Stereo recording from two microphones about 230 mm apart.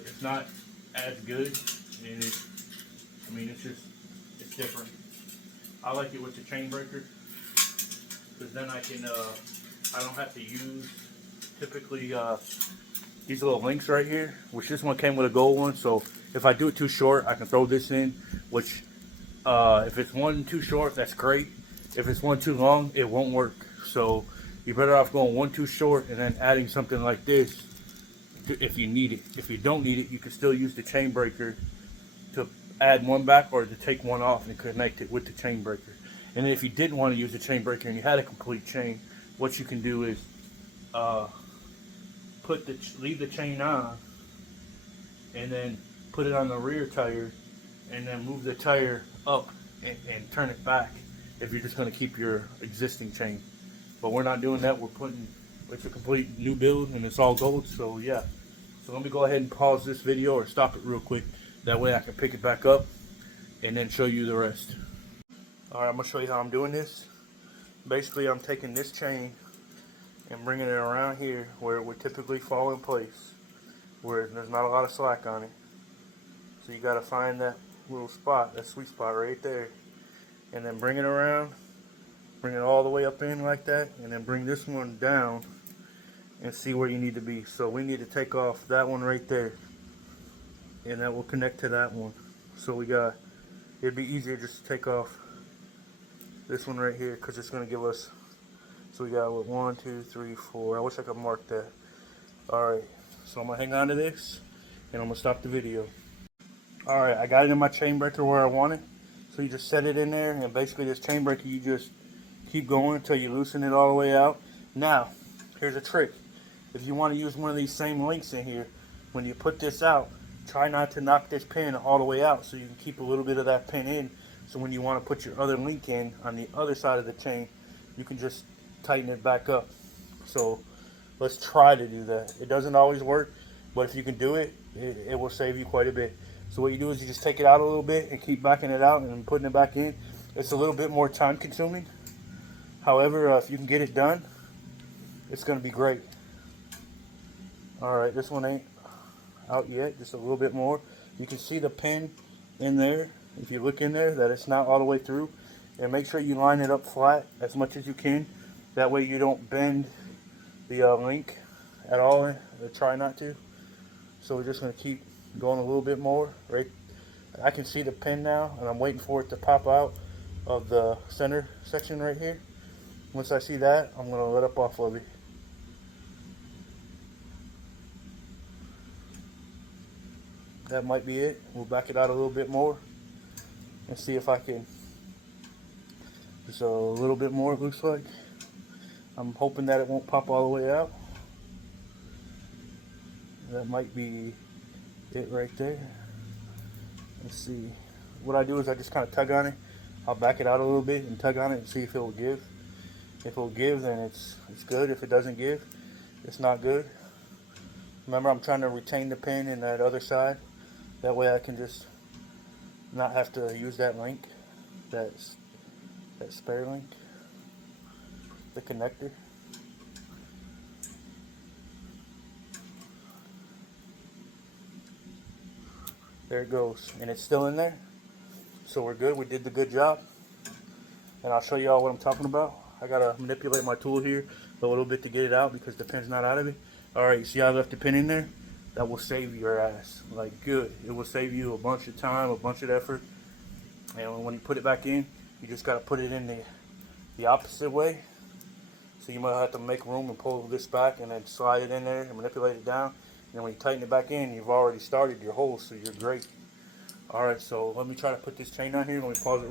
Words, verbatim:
It's not as good, and it, I mean, it's just, it's different. I like it with the chain breaker, because then I can, uh, I don't have to use typically uh, these little links right here, which this one came with a gold one, so if I do it too short, I can throw this in, which uh, if it's one too short, that's great. If it's one too long, it won't work. So you're better off going one too short and then adding something like this if you need it. If you don't need it, you can still use the chain breaker to add one back, or to take one off and connect it with the chain breaker. And if you didn't want to use the chain breaker and you had a complete chain, what you can do is uh, put the leave the chain on, and then put it on the rear tire, and then move the tire up and, and turn it back if you're just going to keep your existing chain. But we're not doing that. We're putting, it's a complete new build, and it's all gold. So yeah, so let me go ahead and pause this video, or stop it real quick, that way I can pick it back up and then show you the rest. Alright, I'm going to show you how I'm doing this. Basically, I'm taking this chain and bringing it around here where it would typically fall in place, where there's not a lot of slack on it. So you got to find that little spot, that sweet spot right there, and then bring it around, bring it all the way up in like that, and then bring this one down and see where you need to be. So we need to take off that one right there, and that will connect to that one. So we got, it'd be easier just to take off this one right here, because it's going to give us, so we got what, one, two, three, four. I wish I could mark that. Alright, so I'm going to hang on to this, and I'm going to stop the video. Alright, I got it in my chain breaker where I want it. So you just set it in there, and basically this chain breaker, you just keep going until you loosen it all the way out. Now, here's a trick. If you want to use one of these same links in here, when you put this out, try not to knock this pin all the way out, so you can keep a little bit of that pin in. So when you want to put your other link in on the other side of the chain, you can just tighten it back up. So let's try to do that. It doesn't always work, but if you can do it, it, it will save you quite a bit. So what you do is you just take it out a little bit and keep backing it out and putting it back in. It's a little bit more time consuming. However, uh, if you can get it done, it's going to be great. Alright, this one ain't out yet, just a little bit more. You can see the pin in there, if you look in there, that it's not all the way through. And make sure you line it up flat as much as you can. That way you don't bend the uh, link at all. Uh, try not to. So we're just going to keep going a little bit more. Right, I can see the pin now, and I'm waiting for it to pop out of the center section right here. Once I see that, I'm going to let up off of it. That might be it. We'll back it out a little bit more and see if I can just a little bit more, it looks like. I'm hoping that it won't pop all the way out. That might be it right there. Let's see. What I do is I just kind of tug on it. I'll back it out a little bit and tug on it and see if it will give. If it will give, then it's it's good. If it doesn't give, it's not good. Remember, I'm trying to retain the pin in that other side. That way I can just not have to use that link, that's that spare link, the connector. There it goes, and it's still in there, so we're good. We did the good job, and I'll show you all what I'm talking about. I gotta manipulate my tool here a little bit to get it out because the pin's not out of it. All right, see how I left the pin in there? That will save your ass, like good. It will save you a bunch of time, a bunch of effort. And when you put it back in, you just got to put it in the, the opposite way. So you might have to make room and pull this back and then slide it in there and manipulate it down. And then when you tighten it back in, you've already started your hole, so you're great. Alright, so let me try to put this chain on here. Let me pause it.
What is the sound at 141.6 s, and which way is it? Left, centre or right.
Speech, centre.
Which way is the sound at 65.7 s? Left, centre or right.
Right.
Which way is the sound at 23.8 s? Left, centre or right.
Centre.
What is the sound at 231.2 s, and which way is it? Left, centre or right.
Speech, centre.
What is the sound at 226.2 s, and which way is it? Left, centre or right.
Speech, centre.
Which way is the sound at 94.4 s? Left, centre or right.
Centre.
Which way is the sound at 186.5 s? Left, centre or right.
Centre.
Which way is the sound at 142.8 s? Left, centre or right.
Centre.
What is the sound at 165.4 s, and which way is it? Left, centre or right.
Speech, centre.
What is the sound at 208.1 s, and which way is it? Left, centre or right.
Speech, centre.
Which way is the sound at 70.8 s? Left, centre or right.
Centre.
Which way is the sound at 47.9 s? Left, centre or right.
Centre.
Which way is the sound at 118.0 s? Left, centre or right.
Centre.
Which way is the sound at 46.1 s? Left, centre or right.
Centre.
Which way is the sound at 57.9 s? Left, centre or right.
Centre.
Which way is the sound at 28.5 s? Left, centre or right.
Right.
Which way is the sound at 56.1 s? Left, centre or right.
Right.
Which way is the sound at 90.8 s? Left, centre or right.
Centre.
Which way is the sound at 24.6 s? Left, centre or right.
Centre.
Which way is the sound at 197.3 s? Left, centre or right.
Centre.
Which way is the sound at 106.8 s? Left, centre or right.
Centre.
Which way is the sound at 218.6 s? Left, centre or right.
Centre.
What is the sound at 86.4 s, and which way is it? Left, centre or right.
Speech, centre.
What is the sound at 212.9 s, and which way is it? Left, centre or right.
Speech, centre.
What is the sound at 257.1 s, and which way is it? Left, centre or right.
Speech, centre.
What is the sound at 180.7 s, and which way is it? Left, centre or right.
Speech, centre.